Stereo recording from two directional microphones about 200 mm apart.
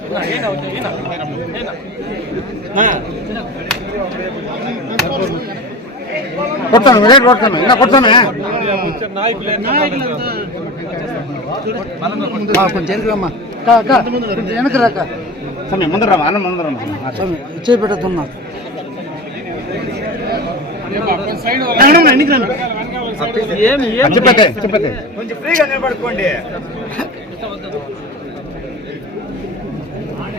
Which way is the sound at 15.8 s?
20° left (ahead or behind).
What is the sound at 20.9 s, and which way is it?
Speech, 50° right (ahead or behind).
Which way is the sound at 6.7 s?
20° left (ahead or behind).